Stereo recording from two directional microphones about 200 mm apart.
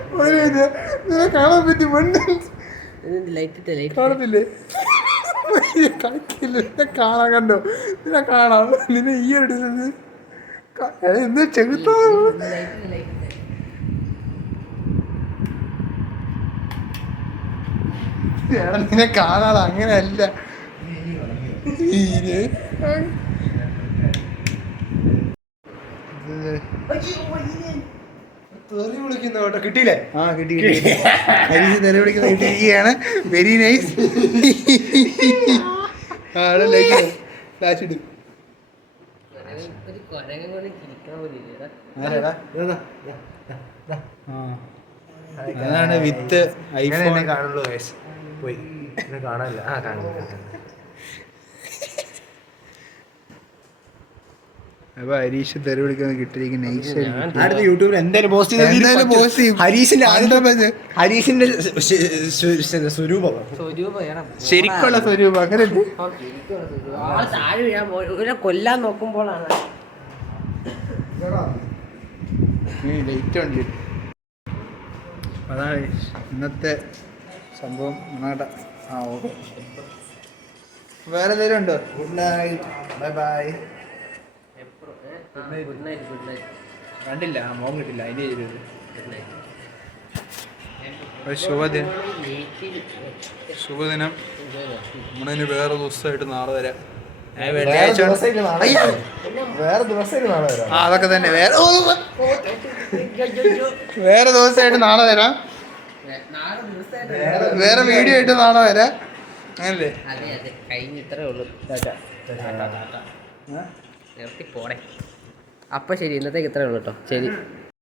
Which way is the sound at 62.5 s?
5° left (ahead or behind).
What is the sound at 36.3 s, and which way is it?
Speech, 35° left (ahead or behind).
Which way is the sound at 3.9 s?
25° left (ahead or behind).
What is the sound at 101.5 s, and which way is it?
Speech, 15° left (ahead or behind).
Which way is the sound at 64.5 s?
10° right (ahead or behind).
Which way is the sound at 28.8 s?
20° left (ahead or behind).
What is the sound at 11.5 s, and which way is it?
A man's voice, centre (ahead or behind).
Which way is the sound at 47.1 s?
20° right (ahead or behind).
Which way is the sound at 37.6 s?
30° left (ahead or behind).